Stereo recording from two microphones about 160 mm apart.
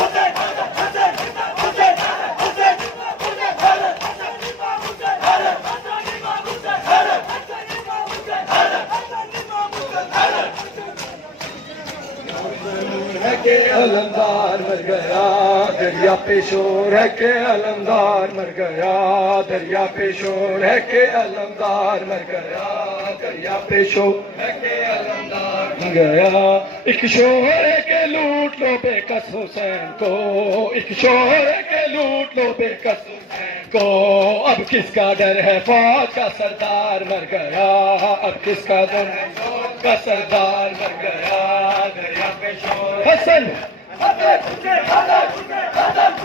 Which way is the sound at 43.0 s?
60° left (ahead or behind).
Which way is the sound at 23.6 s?
20° left (ahead or behind).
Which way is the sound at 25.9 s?
40° left (ahead or behind).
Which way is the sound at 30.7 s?
50° left (ahead or behind).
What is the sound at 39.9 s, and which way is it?
Speech, 50° left (ahead or behind).